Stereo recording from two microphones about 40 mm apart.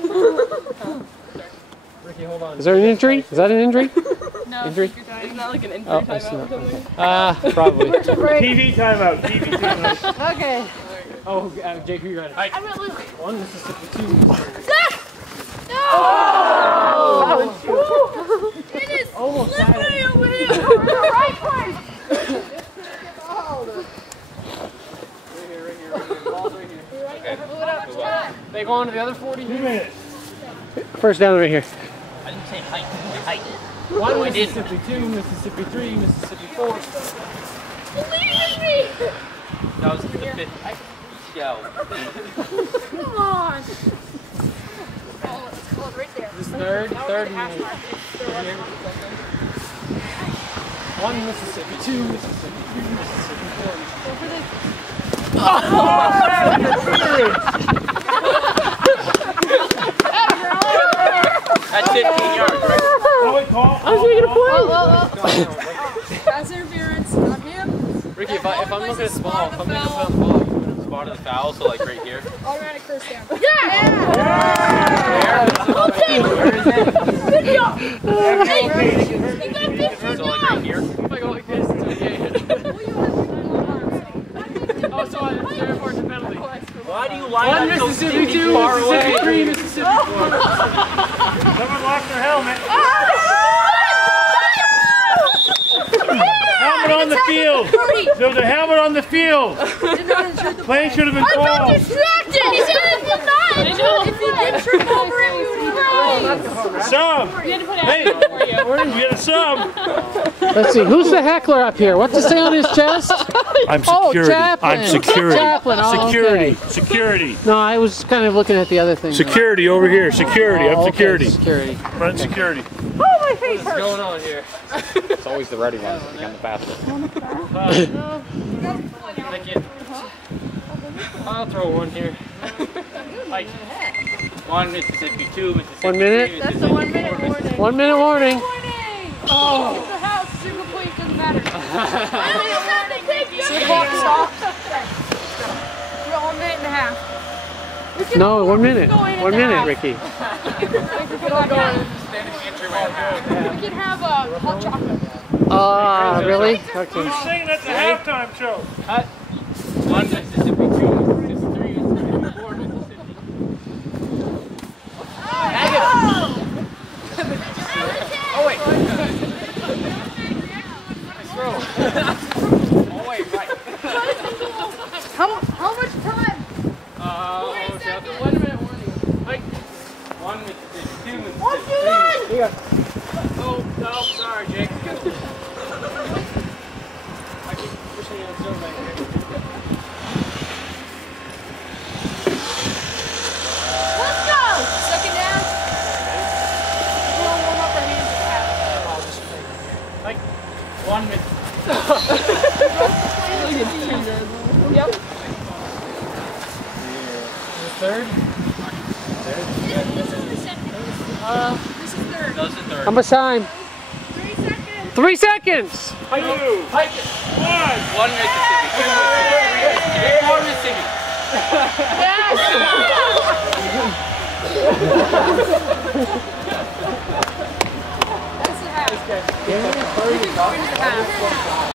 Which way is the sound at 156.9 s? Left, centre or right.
Centre.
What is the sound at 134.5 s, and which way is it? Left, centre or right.
Speech, right.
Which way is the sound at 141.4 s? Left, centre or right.
Centre.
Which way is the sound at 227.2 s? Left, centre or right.
Right.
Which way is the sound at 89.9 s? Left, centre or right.
Left.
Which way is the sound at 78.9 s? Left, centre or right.
Centre.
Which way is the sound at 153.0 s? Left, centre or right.
Centre.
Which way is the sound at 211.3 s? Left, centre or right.
Centre.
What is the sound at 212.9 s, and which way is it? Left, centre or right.
Speech, centre.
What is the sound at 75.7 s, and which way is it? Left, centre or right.
Speech, centre.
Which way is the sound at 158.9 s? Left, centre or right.
Centre.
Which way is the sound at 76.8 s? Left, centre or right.
Centre.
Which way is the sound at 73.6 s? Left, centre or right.
Left.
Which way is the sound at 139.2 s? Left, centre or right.
Left.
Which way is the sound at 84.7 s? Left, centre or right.
Centre.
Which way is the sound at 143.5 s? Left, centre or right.
Right.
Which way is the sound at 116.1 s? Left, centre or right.
Centre.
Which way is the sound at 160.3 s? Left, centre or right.
Left.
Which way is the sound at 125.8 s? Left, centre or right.
Centre.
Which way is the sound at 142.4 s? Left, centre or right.
Right.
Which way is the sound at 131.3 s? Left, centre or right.
Left.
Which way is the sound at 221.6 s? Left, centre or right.
Right.